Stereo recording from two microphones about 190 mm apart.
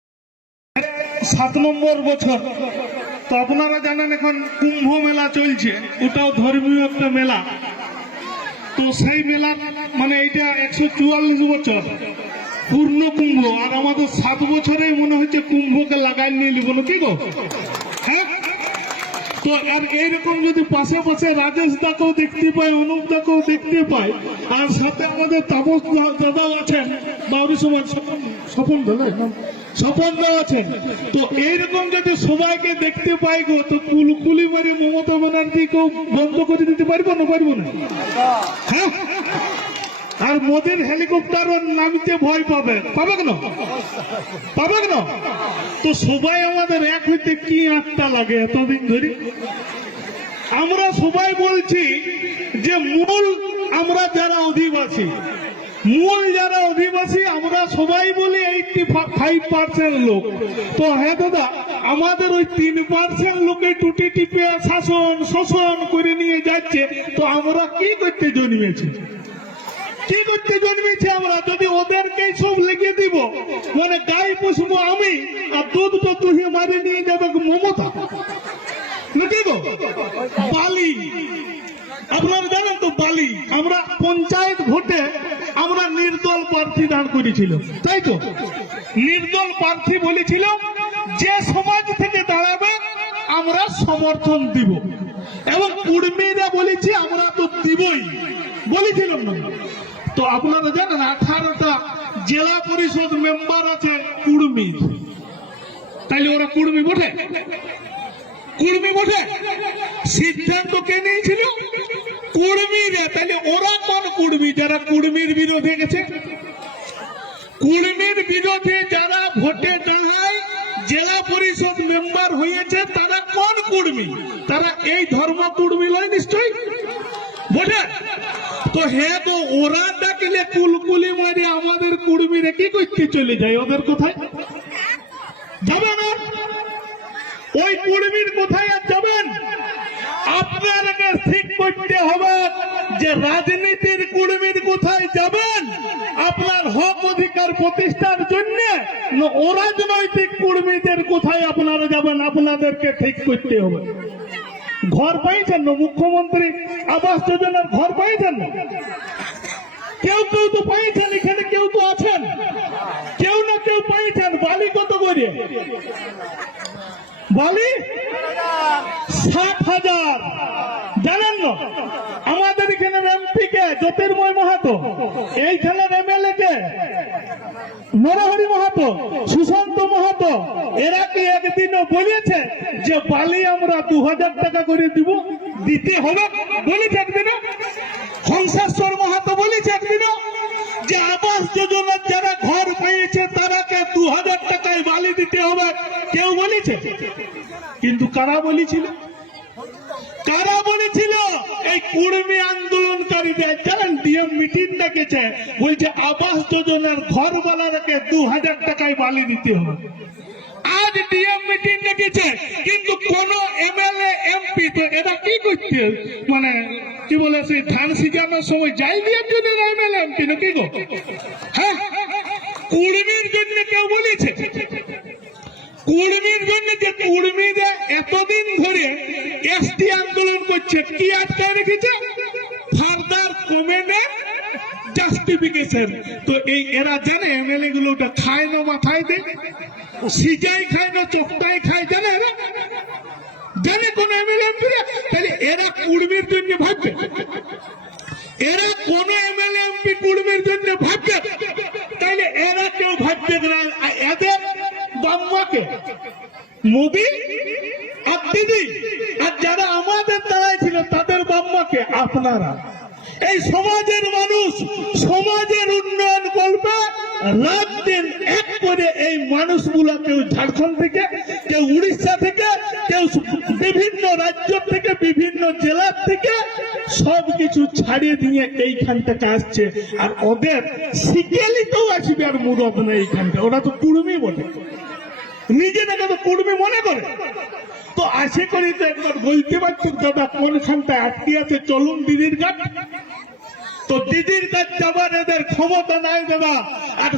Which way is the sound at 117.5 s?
65° right (ahead or behind).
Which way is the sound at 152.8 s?
30° right (ahead or behind).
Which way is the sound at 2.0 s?
40° right (ahead or behind).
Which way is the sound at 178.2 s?
60° right (ahead or behind).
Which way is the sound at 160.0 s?
35° right (ahead or behind).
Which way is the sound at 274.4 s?
30° right (ahead or behind).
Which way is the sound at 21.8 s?
35° right (ahead or behind).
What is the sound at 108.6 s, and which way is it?
A man's voice, 60° right (ahead or behind).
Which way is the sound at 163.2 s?
40° right (ahead or behind).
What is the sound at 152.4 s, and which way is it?
A man's voice, 50° right (ahead or behind).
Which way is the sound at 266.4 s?
30° right (ahead or behind).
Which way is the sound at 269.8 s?
35° right (ahead or behind).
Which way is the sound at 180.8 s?
25° right (ahead or behind).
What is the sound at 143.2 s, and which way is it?
A man's voice, 65° right (ahead or behind).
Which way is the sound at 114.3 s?
65° right (ahead or behind).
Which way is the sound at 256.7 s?
30° right (ahead or behind).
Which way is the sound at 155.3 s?
35° right (ahead or behind).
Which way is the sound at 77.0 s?
45° right (ahead or behind).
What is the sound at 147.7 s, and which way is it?
A man's voice, 30° right (ahead or behind).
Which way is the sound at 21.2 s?
50° right (ahead or behind).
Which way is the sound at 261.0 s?
35° right (ahead or behind).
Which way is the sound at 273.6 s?
30° right (ahead or behind).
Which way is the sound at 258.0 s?
30° right (ahead or behind).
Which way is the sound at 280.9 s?
35° right (ahead or behind).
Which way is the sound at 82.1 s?
35° right (ahead or behind).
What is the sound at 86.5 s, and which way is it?
A man's voice, 30° right (ahead or behind).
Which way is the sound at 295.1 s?
65° right (ahead or behind).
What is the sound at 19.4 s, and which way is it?
Speech, 55° right (ahead or behind).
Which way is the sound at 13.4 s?
55° right (ahead or behind).